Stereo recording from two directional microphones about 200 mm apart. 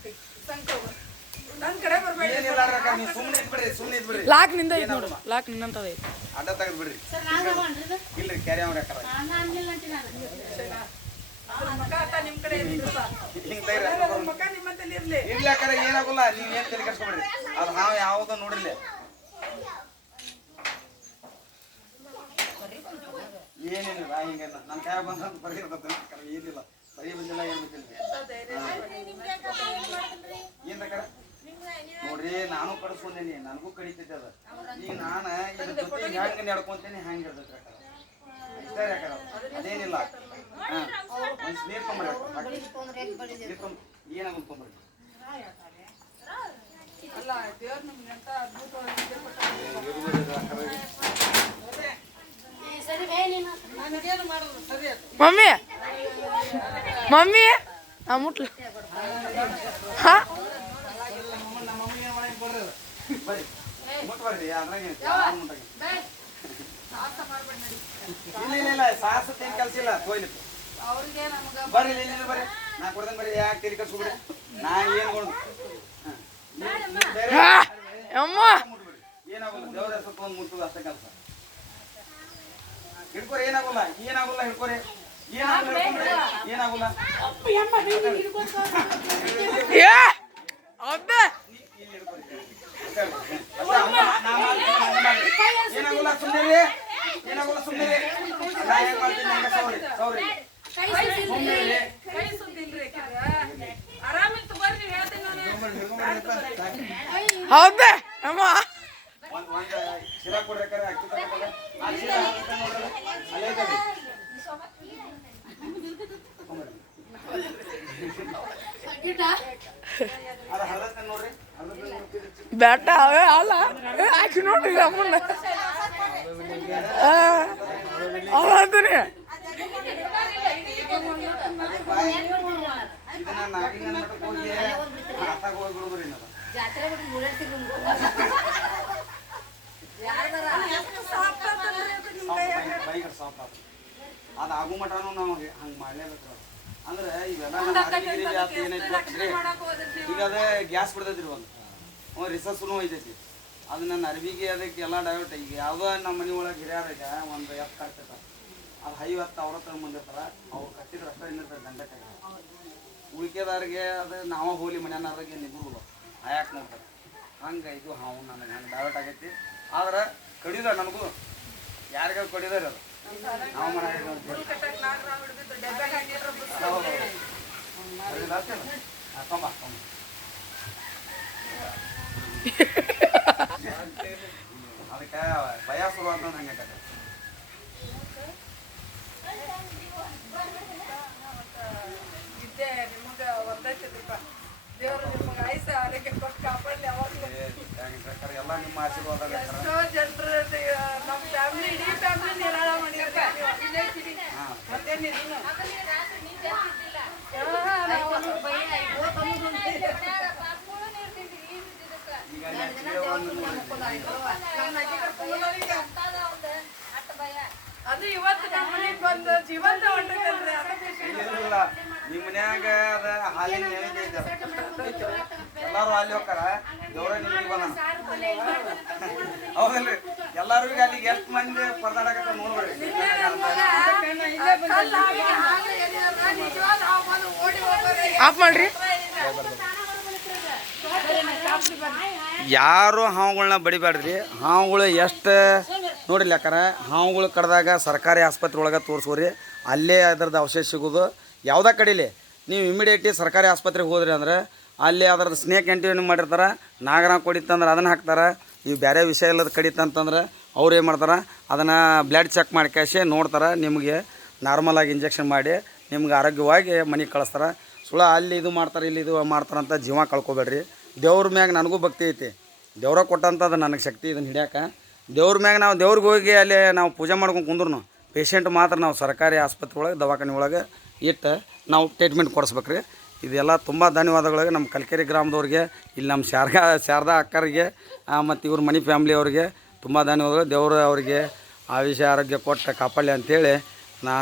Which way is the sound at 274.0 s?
25° right (ahead or behind).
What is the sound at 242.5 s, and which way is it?
Speech, 10° right (ahead or behind).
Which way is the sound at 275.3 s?
15° right (ahead or behind).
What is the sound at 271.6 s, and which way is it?
Speech, 20° right (ahead or behind).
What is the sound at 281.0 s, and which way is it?
Speech, 30° right (ahead or behind).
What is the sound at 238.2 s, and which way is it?
A woman's voice, 5° right (ahead or behind).